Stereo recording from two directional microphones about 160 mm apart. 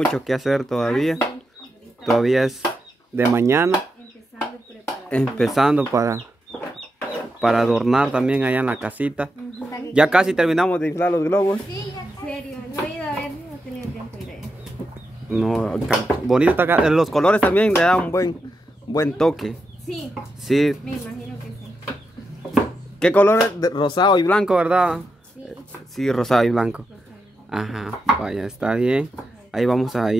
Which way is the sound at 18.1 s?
20° left (ahead or behind).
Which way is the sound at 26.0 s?
Centre (ahead or behind).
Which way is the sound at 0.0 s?
Centre (ahead or behind).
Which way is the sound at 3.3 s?
15° right (ahead or behind).